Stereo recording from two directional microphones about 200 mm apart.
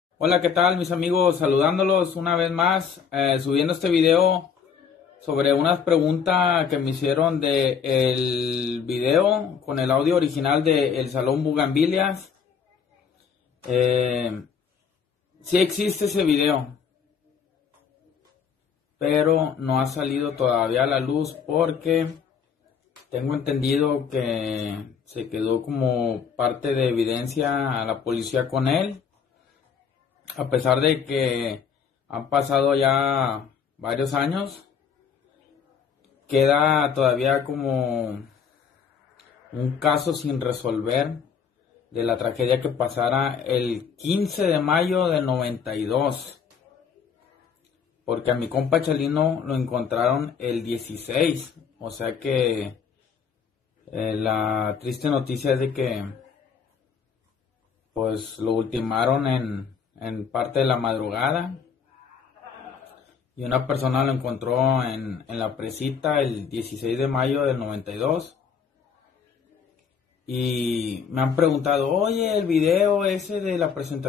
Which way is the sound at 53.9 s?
Centre (ahead or behind).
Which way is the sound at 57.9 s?
Centre (ahead or behind).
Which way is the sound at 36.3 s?
Centre (ahead or behind).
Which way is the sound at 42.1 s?
Centre (ahead or behind).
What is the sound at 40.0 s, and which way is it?
Speech, centre (ahead or behind).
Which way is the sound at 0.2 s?
Centre (ahead or behind).